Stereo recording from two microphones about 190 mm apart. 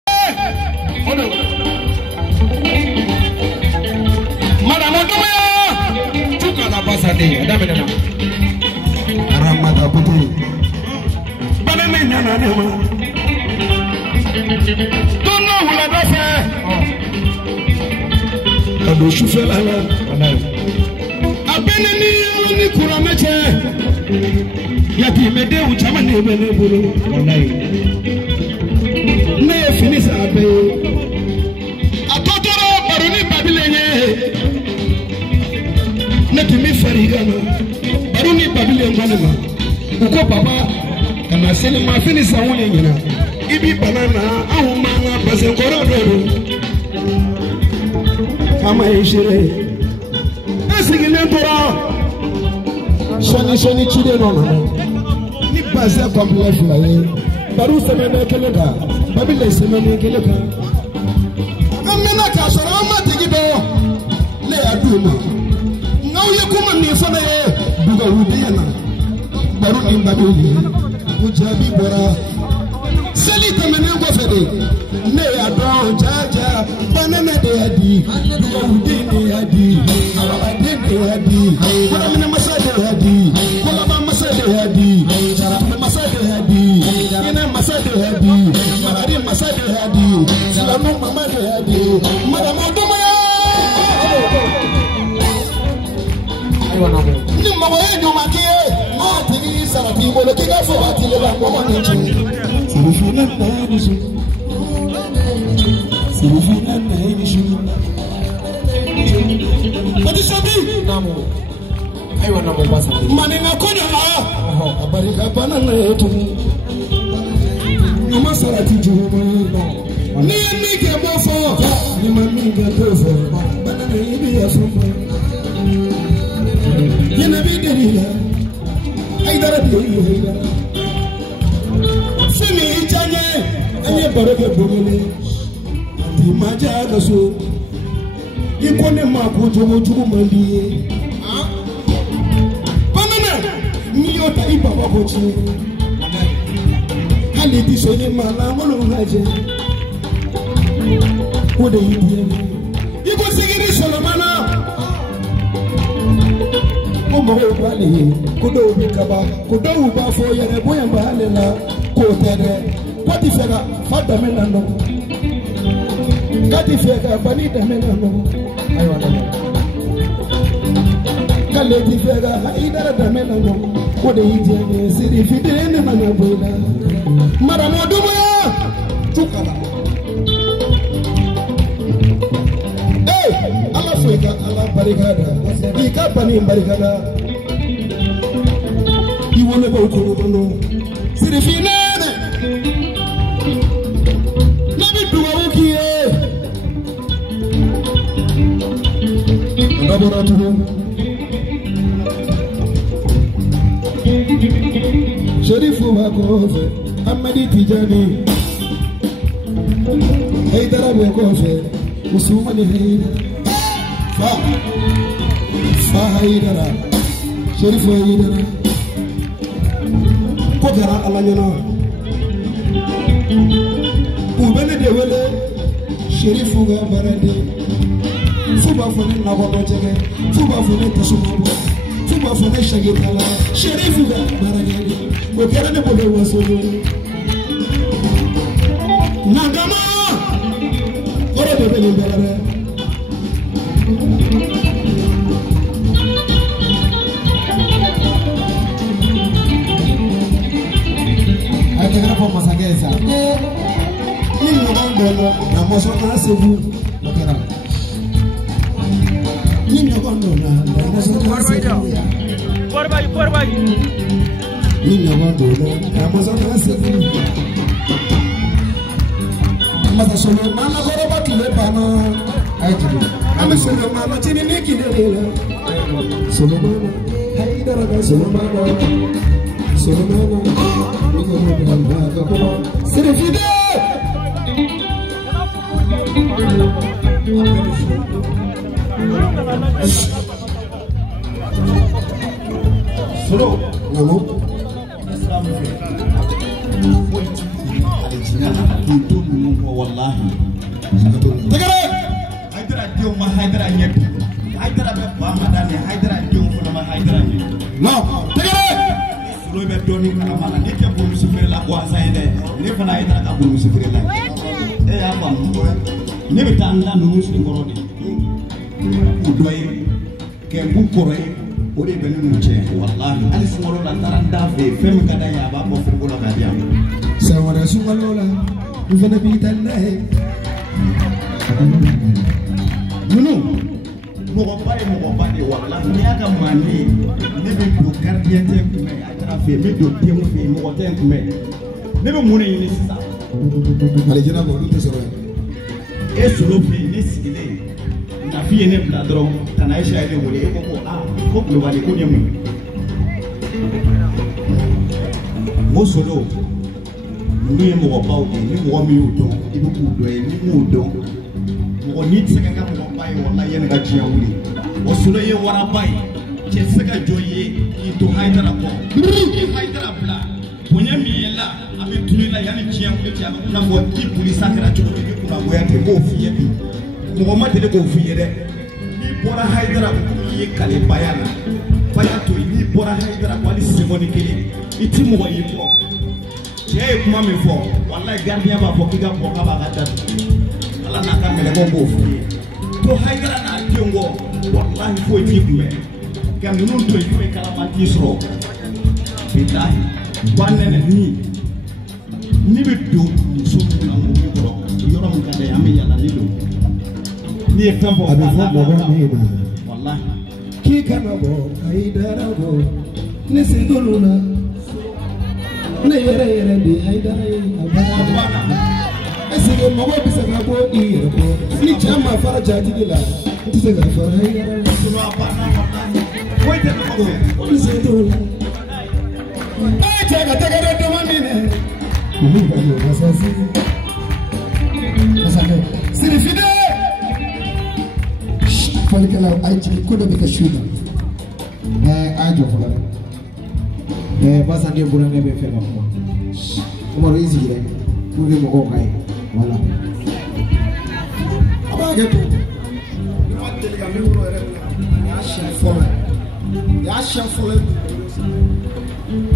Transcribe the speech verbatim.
Ramada Putu Banana Nana don't know who I say. I do Shufel I've been in the Kurameche Yaki Mede Uchamani Benebulu May finish up a Totoro Baroni Babilene Netumi Farigano Baroni Babilene Ganema Uko Papa and I send my finish a winning. Ibi banana, awu manga basenkoro dodo. Kama ishire. Esigine tora. Shoni shoni chide nono. Ni base complex la ye. Baru semene keleka. Babile semene keleka. Amena ka sora amatigito. Le aduma. Ngau ye kuma ni fana ye. Buga udena. Baru ni babili. Ujabi bora. Selita menengo fede ne adon jaja banana de adi udi de adi awade de adi kola mena masade adi kola ba masade adi jara masade adi ina masade adi marari masade adi salamu mama de adi madam oduma ya ayo na bo ni mama e do makie ma tini sarati bolo kiga fo atile ba mama ni chi Sirifina Nainisu Sirifina Nainisu Patisabi Namo Aiwa namo basa Manina konya la Abarika banana yetu Nyuma sarati juhuma Ni nike mofo Ni maminga tofo Banana yibi ya sumba Yena bidirila Aidara biyo haidara Sini chanye anye bareke bomele di maja gaso ikone mako jomo jomo mandiye ah banana ni yota ibaba kochi hali di sonye mala wolo ngaje ode yiye iko sigiri solomana o mo wale kodo bi kaba kodo ba fo yere boya balela What if I fat the men? What if I bunny the men? I want to know. Kaleti Fega, either the men alone. What they eat is if you didn't have a boiler. Madame Oduma! Hey, Alafrica, Ala Barricada, the company in Barricada. You want to go to know. Sirifina! Sherifu Makofe, Amadi Tijani, Haidara Makofe, Usumani Haidara, Fa Haidara, Sherifu Haidara, Kokara Alanyana, Ubene de Wele, Sherifu Gabarade. Fuba for the Navajo, Fuba for the Tasumo, Fuba for the Shagitala, Sherifu Baragani, we get the Bodo was over. Nagama! What a baby, Solo, non itu menunggu wallahi. Tegak. Haidara dia mah Haidara nyet. Haidara bapa madani Haidara dia pun mah Haidara nyet. No, tegak. Solo be doni kana mana ni ke bulu sifir la wa saide. Ni fana Haidara ka bulu sifir la. Eh apa? Ni betanda nunu sing koroni. Udoi ke bukore ode be nunu che wallahi. Ali sumoro la taranda fe fem kada ya ba bo fu bola gadia. Sawara sumalola Ufana bitannahe Nunu Mugomba e mugomba de wallahi ni aka mani ne be do gardien te me atara fe me do temu fe mo woten me ne be mune ni sisa ale jena go do tesoro e solo fe ni sikile na fi ne bla dro tanaisha ile wole ko ko ah ko global ko nyemu mo solo ni mo ba o ni mo mi o don ibu ku do e ni mo don mo ni tsaka ka mo ba e wallahi yana ga jiya wuri o solo ye wara bai ke saka joye ki to Haidara ko ki Haidara bla ponya mi la abi tunila yani jiya wuri ti aba na mo ki polisa kara chuko ki ku na boya te ko fiye bi mo ma te ko fiye de ni bora Haidara ko ye kale bayana baya to ni bora Haidara ko ali semoni kele iti mo yi ko Hey, kuma mi fo, wallahi gardien ba fo kiga ko kaba ga dat. Ala na ka mele ko bofu. To Haidara na tiongo, wallahi fo ti me. Kam nun to yi kala mati sro. Billahi, wanne ne ni. Ni be do so na mo mi ko. Yoro mo kade ami yalla ni do. Ni example ba na wallahi. Ki kana bo Haidara go. Ne se doluna. Ne yere yere di Haidara abana esige mo wa bisa ga bo ire ko ni chama fara jati la tise ga fara Haidara sunu abana wallahi ko ite ko ko ni se do ai te ga te ga do mamine ni ga yo asasi asake siri fide falkala ai ci ko da bika shuda eh ajo fala eh basa dia bulan ni be fela ko umaro easy gile pour que mo ko kay voilà aba gato ma tele ga mi ro re ya sha fola ya sha fola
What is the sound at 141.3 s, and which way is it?
Music, 35° right (ahead or behind).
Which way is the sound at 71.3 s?
25° right (ahead or behind).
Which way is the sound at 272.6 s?
50° right (ahead or behind).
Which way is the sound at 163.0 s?
30° right (ahead or behind).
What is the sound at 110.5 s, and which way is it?
Speech, 10° right (ahead or behind).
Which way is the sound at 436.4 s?
45° right (ahead or behind).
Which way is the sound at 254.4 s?
45° right (ahead or behind).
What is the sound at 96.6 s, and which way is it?
Music, 25° right (ahead or behind).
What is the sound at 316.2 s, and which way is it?
Speech, 40° right (ahead or behind).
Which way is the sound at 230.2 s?
40° right (ahead or behind).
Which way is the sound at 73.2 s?
20° right (ahead or behind).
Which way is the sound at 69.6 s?
20° right (ahead or behind).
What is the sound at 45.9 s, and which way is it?
Music, centre (ahead or behind).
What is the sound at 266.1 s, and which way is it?
Speech, 45° right (ahead or behind).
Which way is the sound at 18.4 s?
Centre (ahead or behind).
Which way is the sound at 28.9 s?
10° right (ahead or behind).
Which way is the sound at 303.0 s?
45° right (ahead or behind).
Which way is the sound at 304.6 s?
40° right (ahead or behind).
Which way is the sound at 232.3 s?
40° right (ahead or behind).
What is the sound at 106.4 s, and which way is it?
Speech, 15° right (ahead or behind).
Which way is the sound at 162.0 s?
30° right (ahead or behind).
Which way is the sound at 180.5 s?
25° right (ahead or behind).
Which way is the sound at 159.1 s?
45° right (ahead or behind).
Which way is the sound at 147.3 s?
30° right (ahead or behind).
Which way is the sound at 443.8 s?
50° right (ahead or behind).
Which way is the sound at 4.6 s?
5° right (ahead or behind).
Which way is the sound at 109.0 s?
15° right (ahead or behind).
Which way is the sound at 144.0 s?
35° right (ahead or behind).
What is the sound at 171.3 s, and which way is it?
Music, 25° right (ahead or behind).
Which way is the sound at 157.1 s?
30° right (ahead or behind).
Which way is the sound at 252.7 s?
50° right (ahead or behind).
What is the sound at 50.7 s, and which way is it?
A man's voice, 15° right (ahead or behind).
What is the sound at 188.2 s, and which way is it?
Music, 20° right (ahead or behind).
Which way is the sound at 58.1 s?
25° right (ahead or behind).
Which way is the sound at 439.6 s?
15° right (ahead or behind).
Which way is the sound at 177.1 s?
30° right (ahead or behind).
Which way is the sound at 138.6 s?
40° right (ahead or behind).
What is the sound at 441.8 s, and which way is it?
Music, 50° right (ahead or behind).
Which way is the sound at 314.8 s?
45° right (ahead or behind).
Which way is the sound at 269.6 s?
60° right (ahead or behind).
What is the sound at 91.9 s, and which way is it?
Music, 25° right (ahead or behind).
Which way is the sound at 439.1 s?
45° right (ahead or behind).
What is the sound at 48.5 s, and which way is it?
Music, 15° right (ahead or behind).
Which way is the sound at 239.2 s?
40° right (ahead or behind).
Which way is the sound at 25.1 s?
Centre (ahead or behind).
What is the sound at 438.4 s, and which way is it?
Music, 25° right (ahead or behind).